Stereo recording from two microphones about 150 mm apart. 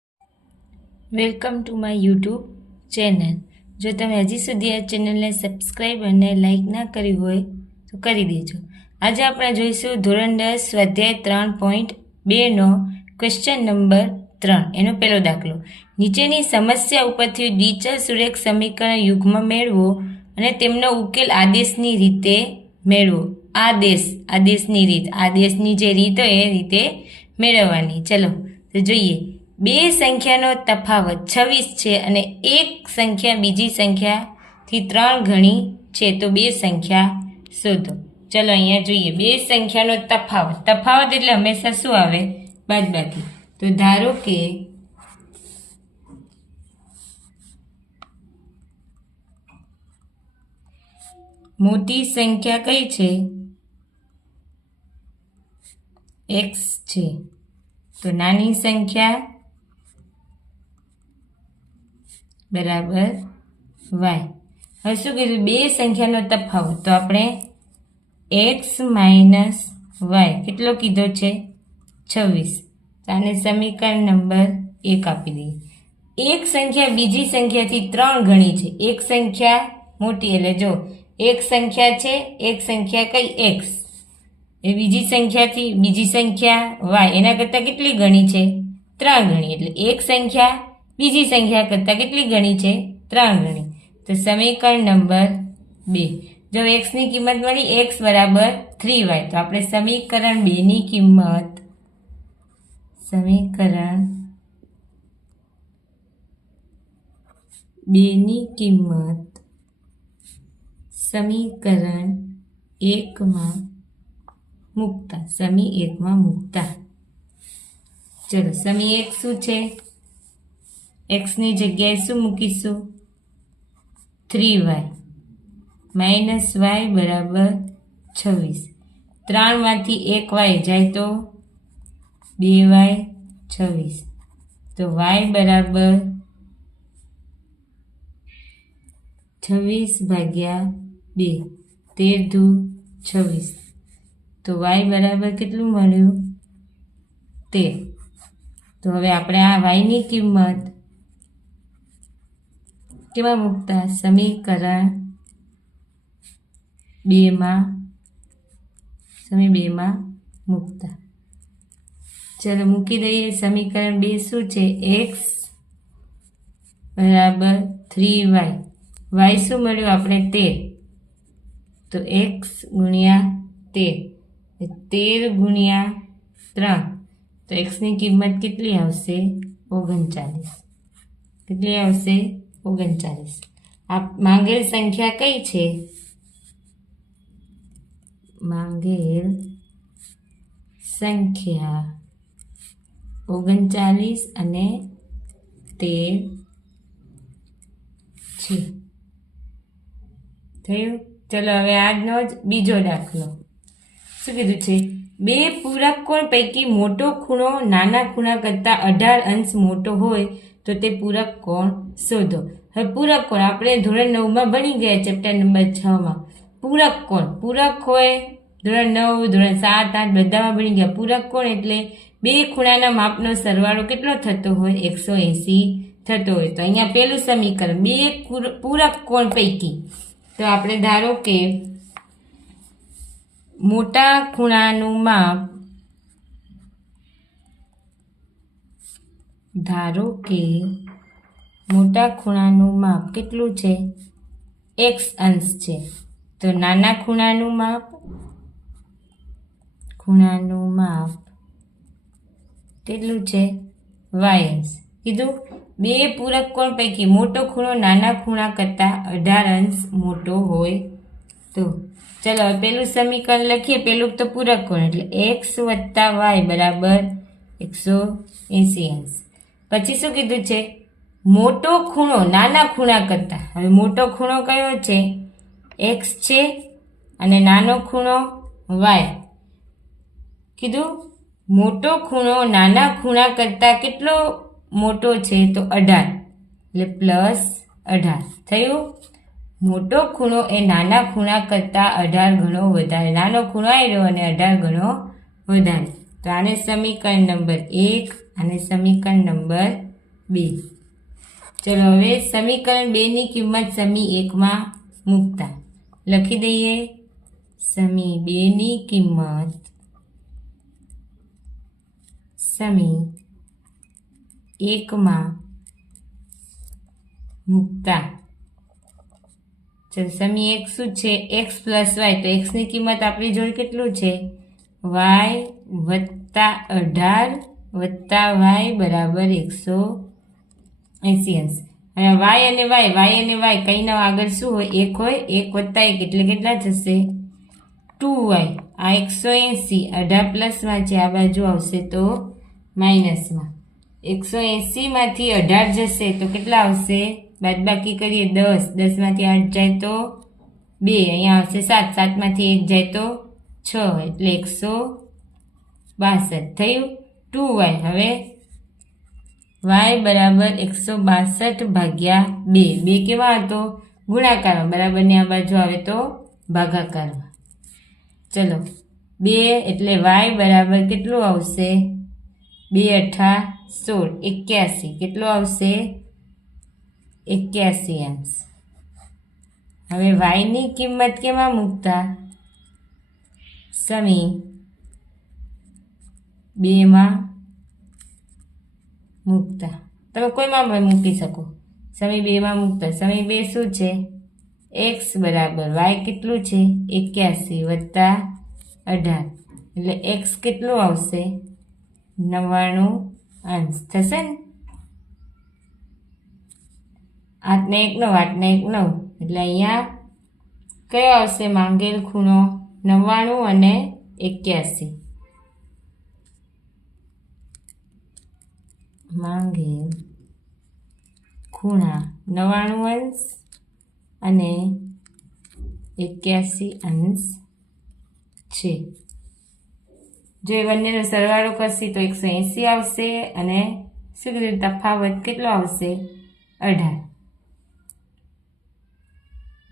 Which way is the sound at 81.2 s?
Centre (ahead or behind).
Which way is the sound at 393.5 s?
10° right (ahead or behind).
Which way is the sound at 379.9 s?
15° right (ahead or behind).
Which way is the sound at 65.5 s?
10° right (ahead or behind).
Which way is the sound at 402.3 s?
10° right (ahead or behind).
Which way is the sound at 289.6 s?
15° right (ahead or behind).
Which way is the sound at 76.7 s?
10° right (ahead or behind).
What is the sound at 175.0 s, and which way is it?
Speech, 10° right (ahead or behind).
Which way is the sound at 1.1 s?
Centre (ahead or behind).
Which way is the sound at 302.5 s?
15° right (ahead or behind).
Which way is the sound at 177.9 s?
10° right (ahead or behind).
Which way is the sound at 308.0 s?
15° right (ahead or behind).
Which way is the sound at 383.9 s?
10° right (ahead or behind).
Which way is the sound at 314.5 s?
10° right (ahead or behind).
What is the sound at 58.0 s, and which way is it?
Speech, 5° right (ahead or behind).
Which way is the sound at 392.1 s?
15° right (ahead or behind).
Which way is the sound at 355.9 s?
10° right (ahead or behind).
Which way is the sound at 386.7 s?
10° right (ahead or behind).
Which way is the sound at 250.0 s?
5° right (ahead or behind).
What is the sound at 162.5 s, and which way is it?
Speech, 15° right (ahead or behind).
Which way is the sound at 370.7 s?
10° right (ahead or behind).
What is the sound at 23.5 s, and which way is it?
A woman's voice, centre (ahead or behind).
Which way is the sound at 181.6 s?
10° right (ahead or behind).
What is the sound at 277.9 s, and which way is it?
Speech, 10° right (ahead or behind).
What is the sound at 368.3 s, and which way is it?
Speech, 10° right (ahead or behind).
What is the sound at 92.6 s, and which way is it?
A woman's voice, 5° right (ahead or behind).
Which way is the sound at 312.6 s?
10° right (ahead or behind).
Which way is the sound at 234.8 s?
5° right (ahead or behind).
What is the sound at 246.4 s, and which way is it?
Speech, 10° right (ahead or behind).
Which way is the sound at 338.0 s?
15° right (ahead or behind).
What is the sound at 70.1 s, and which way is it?
A woman's voice, 5° right (ahead or behind).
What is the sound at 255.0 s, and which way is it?
A woman's voice, 10° right (ahead or behind).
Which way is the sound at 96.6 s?
10° right (ahead or behind).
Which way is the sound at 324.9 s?
15° right (ahead or behind).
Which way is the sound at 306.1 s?
10° right (ahead or behind).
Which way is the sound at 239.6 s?
10° right (ahead or behind).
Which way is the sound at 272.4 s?
15° right (ahead or behind).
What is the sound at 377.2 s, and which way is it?
A woman's voice, 10° right (ahead or behind).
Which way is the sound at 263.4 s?
10° right (ahead or behind).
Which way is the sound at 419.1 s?
10° right (ahead or behind).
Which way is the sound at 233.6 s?
5° right (ahead or behind).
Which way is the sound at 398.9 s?
10° right (ahead or behind).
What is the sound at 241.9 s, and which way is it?
Speech, 10° right (ahead or behind).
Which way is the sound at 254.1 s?
10° right (ahead or behind).